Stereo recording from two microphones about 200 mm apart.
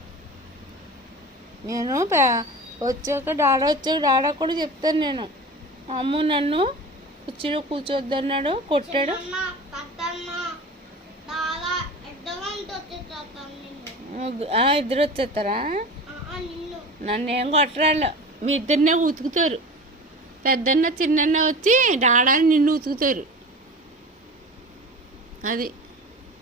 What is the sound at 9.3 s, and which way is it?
Child singing, centre (ahead or behind).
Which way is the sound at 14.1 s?
30° right (ahead or behind).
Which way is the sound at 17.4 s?
30° right (ahead or behind).